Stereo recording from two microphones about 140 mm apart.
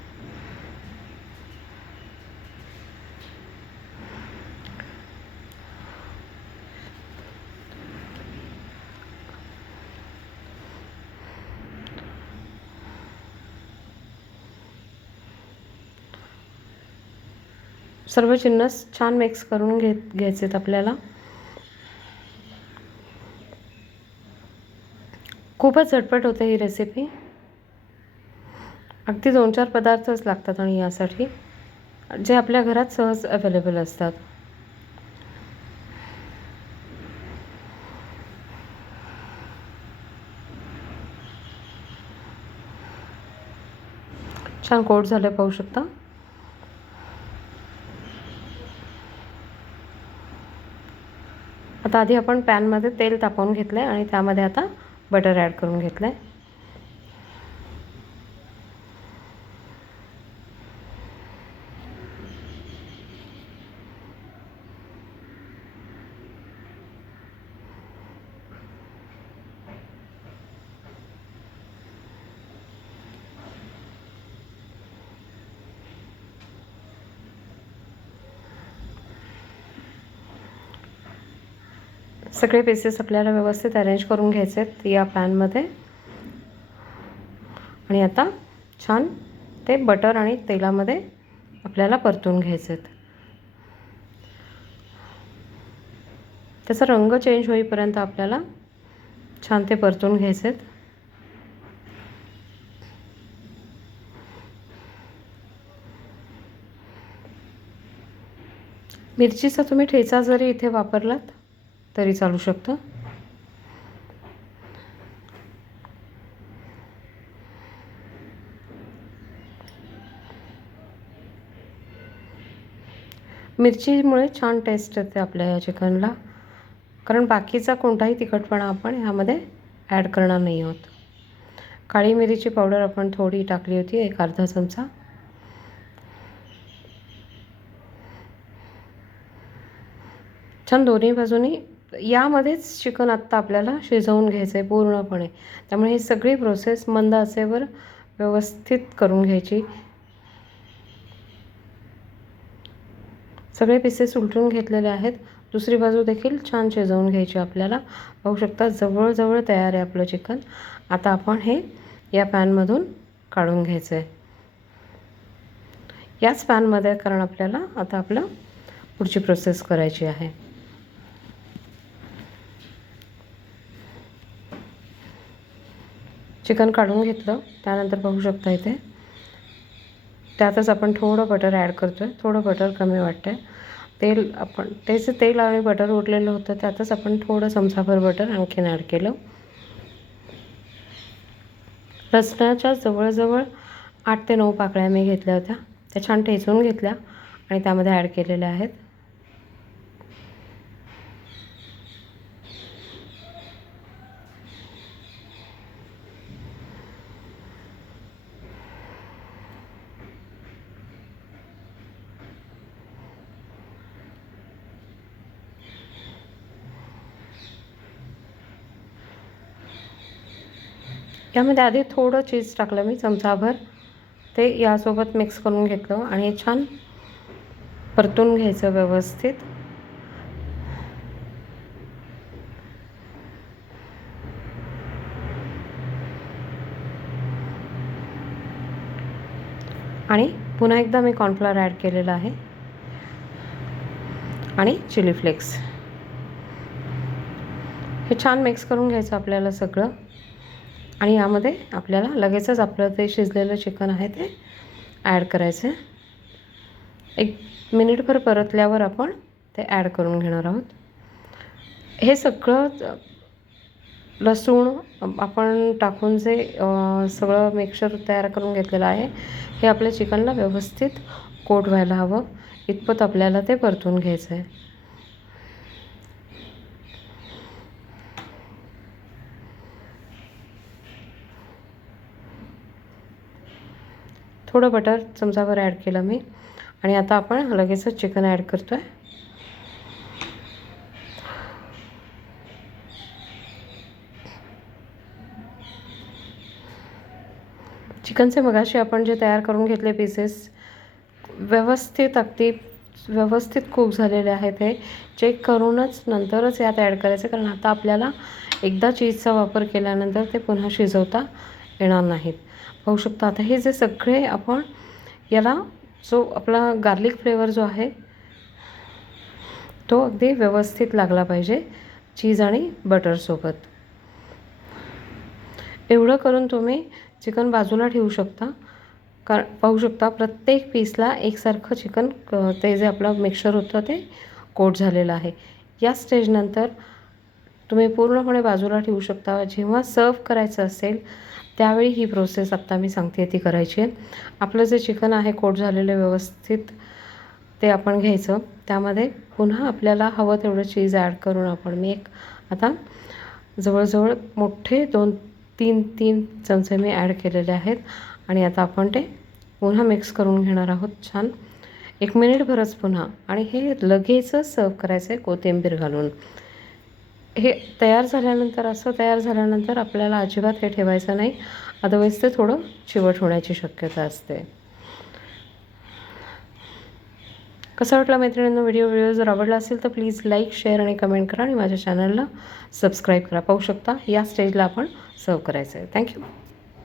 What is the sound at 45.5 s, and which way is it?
A woman's voice, 15° right (ahead or behind).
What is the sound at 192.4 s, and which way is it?
A woman's voice, 15° right (ahead or behind).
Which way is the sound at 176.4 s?
25° right (ahead or behind).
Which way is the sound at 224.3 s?
20° right (ahead or behind).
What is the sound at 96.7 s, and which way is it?
A woman's voice, 20° right (ahead or behind).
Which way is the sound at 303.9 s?
25° right (ahead or behind).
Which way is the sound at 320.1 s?
25° right (ahead or behind).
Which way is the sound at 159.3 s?
20° right (ahead or behind).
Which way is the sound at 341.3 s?
25° right (ahead or behind).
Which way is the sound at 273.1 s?
25° right (ahead or behind).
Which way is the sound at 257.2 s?
25° right (ahead or behind).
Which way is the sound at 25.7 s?
20° right (ahead or behind).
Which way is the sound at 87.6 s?
20° right (ahead or behind).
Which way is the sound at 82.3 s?
15° right (ahead or behind).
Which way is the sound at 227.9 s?
20° right (ahead or behind).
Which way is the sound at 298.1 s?
25° right (ahead or behind).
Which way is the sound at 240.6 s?
20° right (ahead or behind).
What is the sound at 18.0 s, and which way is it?
A woman's voice, 20° right (ahead or behind).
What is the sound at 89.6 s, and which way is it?
A woman's voice, 15° right (ahead or behind).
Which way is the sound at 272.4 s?
25° right (ahead or behind).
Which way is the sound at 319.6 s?
25° right (ahead or behind).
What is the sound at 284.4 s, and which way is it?
A woman's voice, 25° right (ahead or behind).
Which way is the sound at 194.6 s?
15° right (ahead or behind).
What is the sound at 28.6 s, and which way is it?
A woman's voice, 20° right (ahead or behind).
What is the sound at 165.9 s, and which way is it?
A woman's voice, 20° right (ahead or behind).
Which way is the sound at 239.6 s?
20° right (ahead or behind).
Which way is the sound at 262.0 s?
20° right (ahead or behind).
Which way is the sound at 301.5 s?
25° right (ahead or behind).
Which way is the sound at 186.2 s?
Centre (ahead or behind).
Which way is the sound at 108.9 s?
20° right (ahead or behind).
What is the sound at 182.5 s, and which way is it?
Speech, 20° right (ahead or behind).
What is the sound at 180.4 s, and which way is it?
Speech, 20° right (ahead or behind).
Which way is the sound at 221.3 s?
20° right (ahead or behind).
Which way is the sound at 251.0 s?
20° right (ahead or behind).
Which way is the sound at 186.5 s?
20° right (ahead or behind).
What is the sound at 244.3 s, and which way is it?
A woman's voice, 20° right (ahead or behind).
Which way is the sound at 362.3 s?
25° right (ahead or behind).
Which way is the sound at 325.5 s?
25° right (ahead or behind).